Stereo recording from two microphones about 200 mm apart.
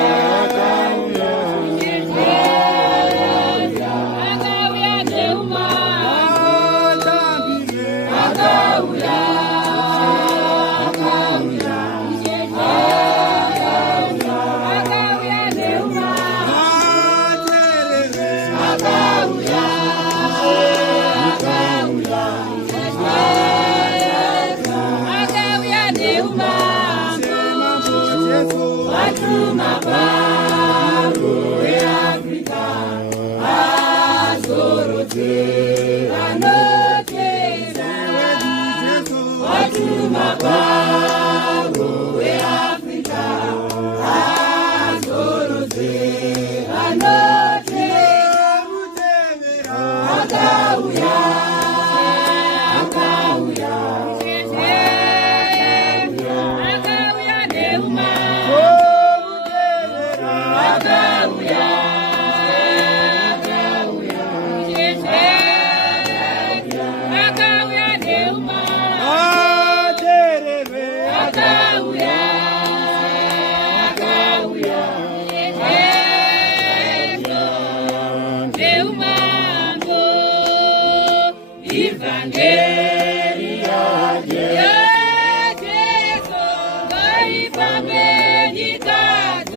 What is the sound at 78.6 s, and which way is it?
Choir, 60° right (ahead or behind).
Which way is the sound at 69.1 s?
Centre (ahead or behind).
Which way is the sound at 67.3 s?
60° right (ahead or behind).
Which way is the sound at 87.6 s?
55° right (ahead or behind).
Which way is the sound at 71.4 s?
60° right (ahead or behind).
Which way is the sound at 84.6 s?
55° right (ahead or behind).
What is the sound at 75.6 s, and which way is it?
Choir, 60° right (ahead or behind).